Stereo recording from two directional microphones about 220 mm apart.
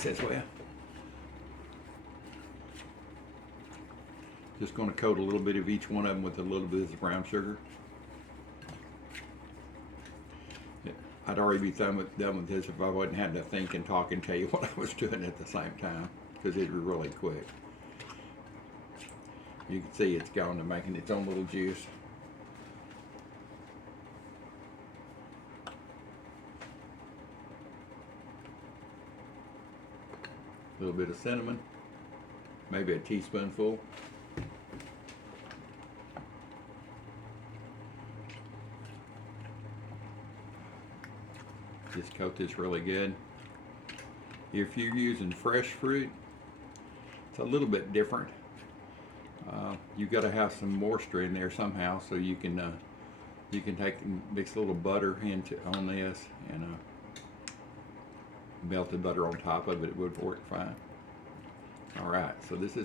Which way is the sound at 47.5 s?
30° left (ahead or behind).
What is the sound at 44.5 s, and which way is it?
Speech, 30° left (ahead or behind).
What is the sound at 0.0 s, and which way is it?
Speech, 30° left (ahead or behind).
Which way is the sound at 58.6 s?
25° left (ahead or behind).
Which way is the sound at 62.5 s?
30° left (ahead or behind).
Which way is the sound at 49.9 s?
30° left (ahead or behind).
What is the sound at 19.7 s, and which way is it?
Speech, 30° left (ahead or behind).